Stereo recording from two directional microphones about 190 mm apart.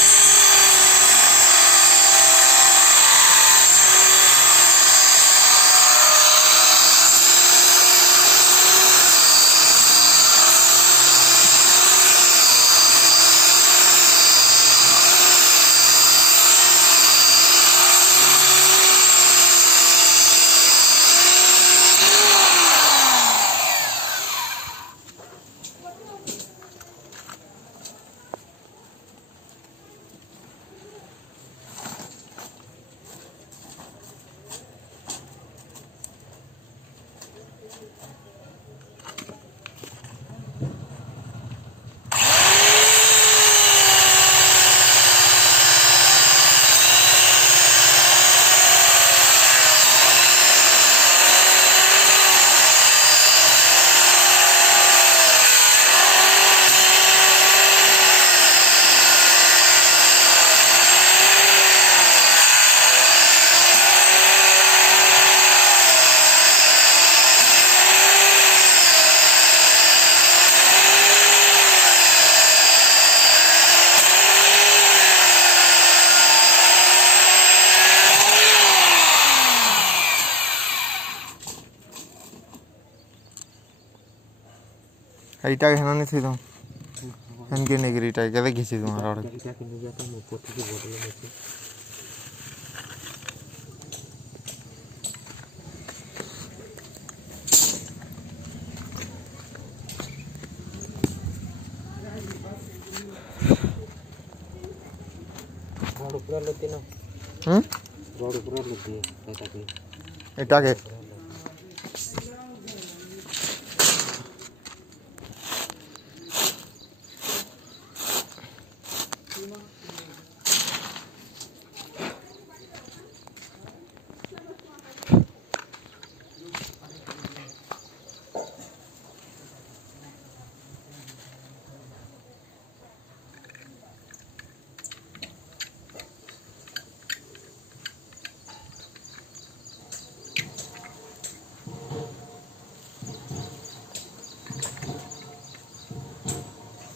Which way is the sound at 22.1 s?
20° right (ahead or behind).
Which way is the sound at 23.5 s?
20° right (ahead or behind).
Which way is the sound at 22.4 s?
Centre (ahead or behind).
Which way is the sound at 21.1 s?
Centre (ahead or behind).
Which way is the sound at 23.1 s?
20° right (ahead or behind).